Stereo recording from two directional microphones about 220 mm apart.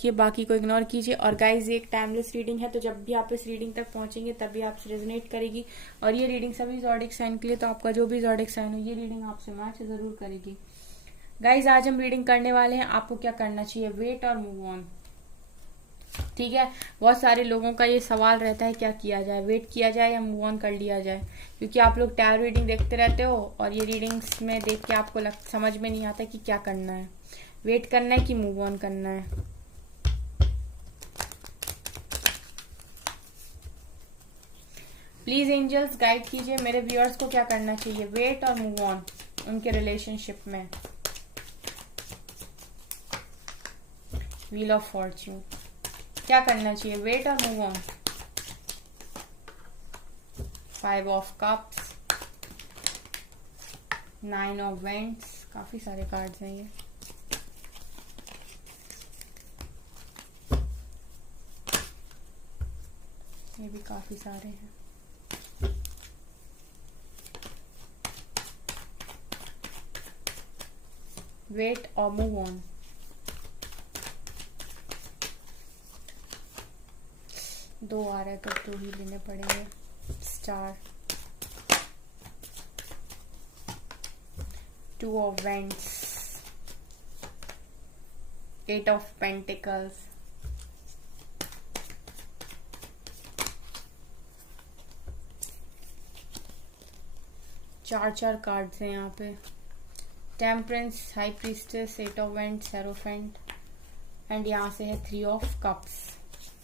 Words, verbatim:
कि बाकी को इग्नोर कीजिए। और गाइज ये एक टाइमलेस रीडिंग है, तो जब भी आप इस रीडिंग तक पहुंचेंगे तभी आपसे रेजोनेट करेगी। और ये रीडिंग सभी ज़ोडिक साइन के लिए, तो आपका जो भी ज़ोडिक साइन हो ये रीडिंग आपसे मैच जरूर करेगी। गाइज आज हम रीडिंग करने वाले हैं आपको क्या करना चाहिए, वेट और मूव ऑन। ठीक है, बहुत सारे लोगों का ये सवाल रहता है क्या किया जाए, वेट किया जाए या मूव ऑन कर लिया जाए, क्योंकि आप लोग टैरो रीडिंग देखते रहते हो और ये रीडिंग्स में देख के आपको लग, समझ में नहीं आता कि क्या करना है, वेट करना है कि मूव ऑन करना है। प्लीज एंजल्स गाइड कीजिए मेरे व्यूअर्स को क्या करना चाहिए, वेट और मूव ऑन उनके रिलेशनशिप में। व्हील ऑफ फॉर्च्यून, क्या करना चाहिए, वेट और move on. Five of cups, nine of vents, काफी सारे कार्ड्स हैं ये। ये भी काफी सारे हैं। वेट और मूव ऑन। दो आ रहा है तो दो ही लेने पड़ेंगे। Star, two of vents, eight of pentacles, चार चार कार्ड्स हैं यहाँ पे। Temperance, high priestess, eight of vents, hierophant and यहाँ से है थ्री ऑफ कप्स।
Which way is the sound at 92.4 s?
25° right (ahead or behind).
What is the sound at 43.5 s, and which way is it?
Finger snapping, 15° right (ahead or behind).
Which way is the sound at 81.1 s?
30° right (ahead or behind).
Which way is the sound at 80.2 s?
50° right (ahead or behind).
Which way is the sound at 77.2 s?
45° right (ahead or behind).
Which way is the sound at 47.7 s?
25° right (ahead or behind).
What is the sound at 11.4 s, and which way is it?
A woman's voice, 50° right (ahead or behind).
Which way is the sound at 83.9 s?
20° right (ahead or behind).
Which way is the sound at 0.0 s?
50° right (ahead or behind).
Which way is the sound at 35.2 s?
50° right (ahead or behind).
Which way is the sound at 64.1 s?
40° right (ahead or behind).